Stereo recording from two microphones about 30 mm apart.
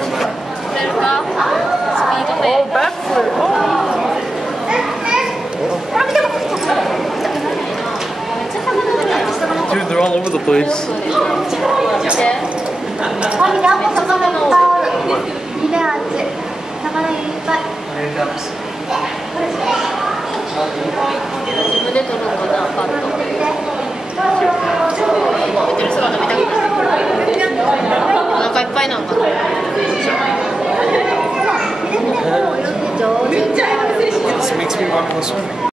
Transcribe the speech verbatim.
오, 백플. Dude, they're all over the place. This makes me want to go swimming.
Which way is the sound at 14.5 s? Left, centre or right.
Centre.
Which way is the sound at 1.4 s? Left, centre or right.
Centre.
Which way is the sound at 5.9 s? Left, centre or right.
Centre.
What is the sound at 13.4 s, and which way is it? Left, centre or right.
A woman's voice, right.